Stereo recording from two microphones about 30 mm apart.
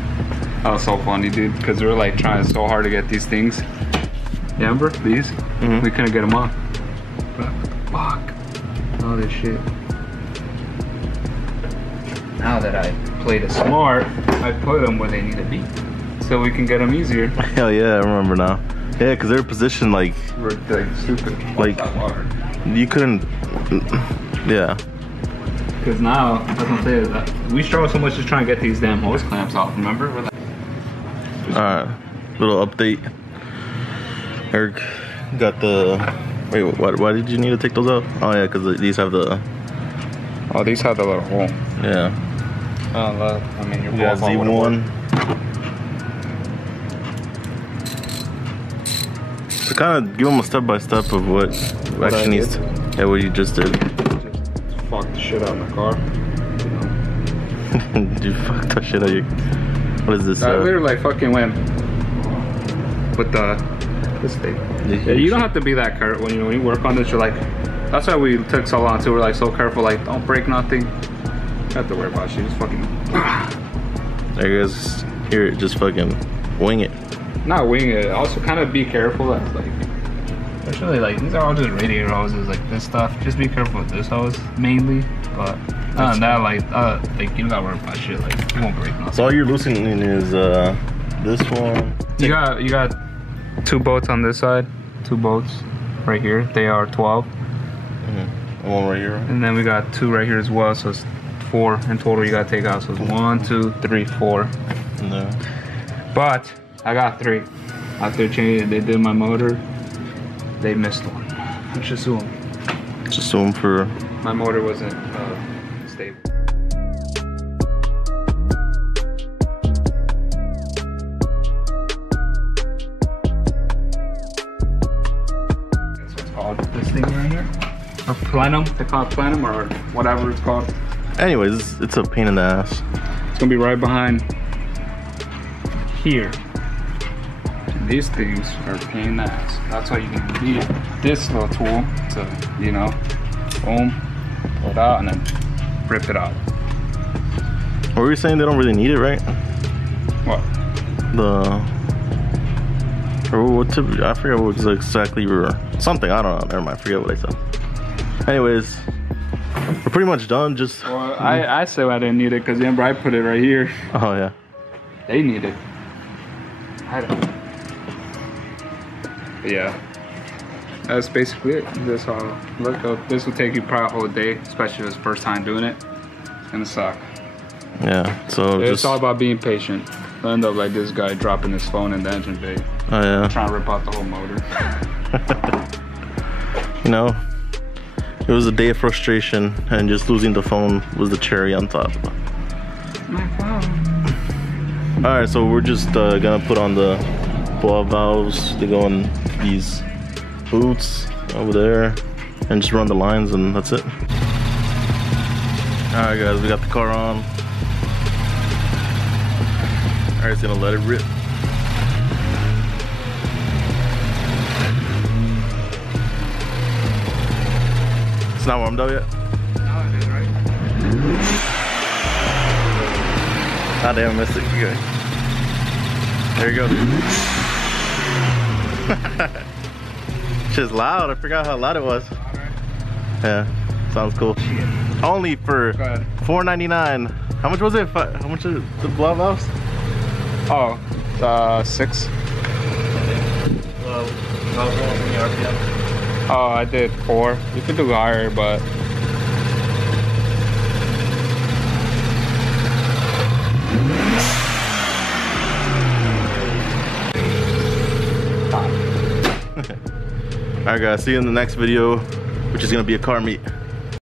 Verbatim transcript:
That was so funny, dude, because we were like trying so hard to get these things. Yeah, remember these? Mm-hmm. We couldn't get them off. But fuck. All this shit. Now that I played it smart, I put them where they need to be, so we can get them easier. Hell yeah, I remember now. Yeah, because they're positioned like... We're like stupid. Like, you couldn't... Yeah. Because now, that's what I'm saying, that we struggle so much just trying to get these damn hose clamps off, remember? We're like... Alright, little update. Eric got the... Wait, why, why did you need to take those out? Oh yeah, because these have the... Oh, these have the little hole. Yeah. Oh, look. I mean, you're yeah, Z one. To kind of give them a step by step of what, what actually needs. To, yeah, what you just did. Just fuck the shit out of my car. You know? You fucked the shit out of your. What is this? I uh, literally like fucking went with the this thing. Yeah, you don't have to be that careful when you when you work on this. You're like, that's why we took so long too. We're like so careful, like don't break nothing. You have to worry about shit. Just fucking. There you guys hear it. Just fucking wing it. Not wing it. Also, kind of be careful. That's like, especially like these are all just radiator hoses, like this stuff. Just be careful with this hose mainly. But other than that, like, uh, like you don't gotta worry about shit. Like, you won't break nothing. So all you're loosening is uh, this one. You got you got two bolts on this side, two bolts right here. They are twelve. Mm-hmm. One right here. Right? And then we got two right here as well. So it's four in total. You gotta take out. So it's one, two, three, four. No. But I got three. After changing, they did my motor. They missed one. I should sue them. Just sue them for. My motor wasn't uh, stable. That's what's called this thing right here, or plenum. They call it plenum or whatever it's called. Anyways, it's a pain in the ass. It's gonna be right behind here. These things are a pain in the ass. That's why you need this little tool to, you know, boom, pull it out and then rip it out. What were you saying? They don't really need it, right? What? The... Or what tip, I forget what exactly you were... Something, I don't know. Never mind, I forget what I said. Anyways, we're pretty much done. Just... Well, I, I said I didn't need it because remember I put it right here. Oh, yeah. They need it. I don't know. Yeah, that's basically it. This all look up. This will take you probably a whole day, especially this first time doing it. It's gonna suck. Yeah, so it's just all about being patient. I'll end up like this guy dropping his phone in the engine bay. Oh yeah. Trying to rip out the whole motor. You know, it was a day of frustration, and just losing the phone was the cherry on top. My phone. All right, so we're just uh, gonna put on the blow valves. They go in these boots over there and just run the lines, and that's it. Alright guys, we got the car on. Alright, it's gonna let it rip. It's not warmed up yet? No, it is, right? Ah damn, I missed it. Okay. There you go. Shit's loud. I forgot how loud it was. Yeah, sounds cool. Only for four ninety-nine. How much was it? How much is the blow valves? Oh, uh, six. Oh, I did four. You could do higher, but alright guys, see you in the next video, which is gonna be a car meet.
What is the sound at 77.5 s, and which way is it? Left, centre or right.
Dog, left.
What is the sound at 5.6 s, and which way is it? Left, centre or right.
Speech, centre.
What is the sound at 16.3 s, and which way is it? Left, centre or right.
Speech, centre.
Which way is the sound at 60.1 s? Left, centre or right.
Left.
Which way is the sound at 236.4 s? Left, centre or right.
Left.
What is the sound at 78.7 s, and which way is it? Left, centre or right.
Dog, left.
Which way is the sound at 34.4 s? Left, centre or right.
Left.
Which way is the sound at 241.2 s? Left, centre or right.
Left.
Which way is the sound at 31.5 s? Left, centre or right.
Left.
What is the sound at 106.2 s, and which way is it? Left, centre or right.
Speech, left.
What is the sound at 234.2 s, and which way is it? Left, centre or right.
Speech, left.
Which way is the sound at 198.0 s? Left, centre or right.
Right.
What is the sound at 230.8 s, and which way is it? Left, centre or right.
Speech, left.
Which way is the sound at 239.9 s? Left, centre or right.
Centre.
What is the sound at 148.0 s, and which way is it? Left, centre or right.
Speech, left.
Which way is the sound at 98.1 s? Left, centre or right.
Centre.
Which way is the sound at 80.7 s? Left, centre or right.
Centre.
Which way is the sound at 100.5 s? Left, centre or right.
Left.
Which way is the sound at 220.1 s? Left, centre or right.
Left.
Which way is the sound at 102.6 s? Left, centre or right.
Centre.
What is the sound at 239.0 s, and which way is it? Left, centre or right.
Speech, centre.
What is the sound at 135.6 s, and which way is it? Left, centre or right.
Music, centre.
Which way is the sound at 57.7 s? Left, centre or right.
Left.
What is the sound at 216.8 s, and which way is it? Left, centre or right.
Vehicle, centre.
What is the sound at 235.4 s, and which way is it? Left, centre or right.
Speech, centre.